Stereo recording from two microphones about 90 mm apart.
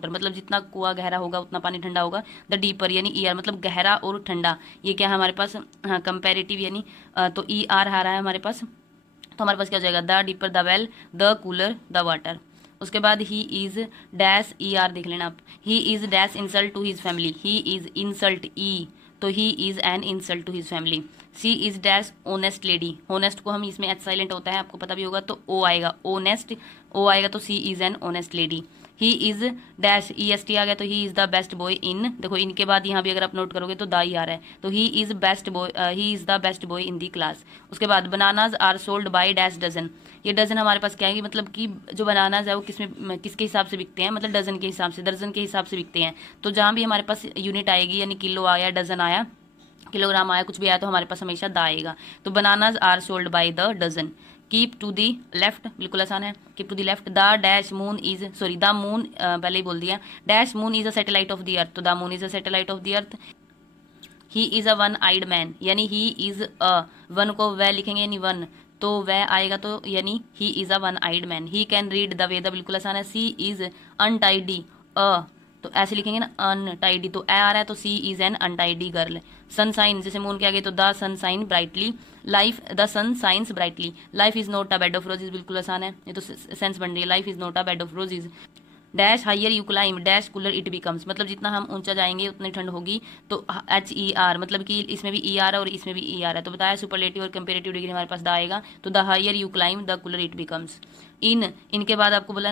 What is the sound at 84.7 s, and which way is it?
A woman's voice, 30° right (ahead or behind).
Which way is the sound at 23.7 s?
30° right (ahead or behind).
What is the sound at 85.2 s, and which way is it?
Speech, 45° right (ahead or behind).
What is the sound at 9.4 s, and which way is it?
A woman's voice, 30° right (ahead or behind).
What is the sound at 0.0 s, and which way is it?
Speech, 30° right (ahead or behind).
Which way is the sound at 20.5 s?
30° right (ahead or behind).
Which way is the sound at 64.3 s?
35° right (ahead or behind).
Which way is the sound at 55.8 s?
35° right (ahead or behind).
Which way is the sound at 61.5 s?
30° right (ahead or behind).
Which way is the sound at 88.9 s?
30° right (ahead or behind).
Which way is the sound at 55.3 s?
20° right (ahead or behind).